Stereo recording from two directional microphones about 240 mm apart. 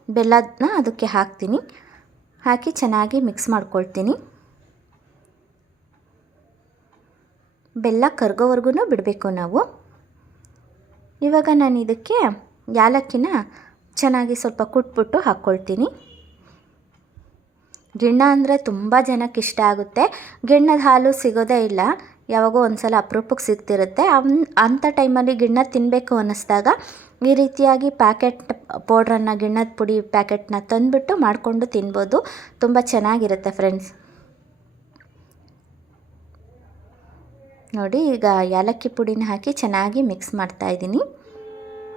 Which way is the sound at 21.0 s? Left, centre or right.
Centre.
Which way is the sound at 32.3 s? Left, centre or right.
Centre.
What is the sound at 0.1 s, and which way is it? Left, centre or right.
A woman's voice, centre.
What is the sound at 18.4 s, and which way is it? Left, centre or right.
A woman's voice, centre.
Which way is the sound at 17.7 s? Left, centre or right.
Centre.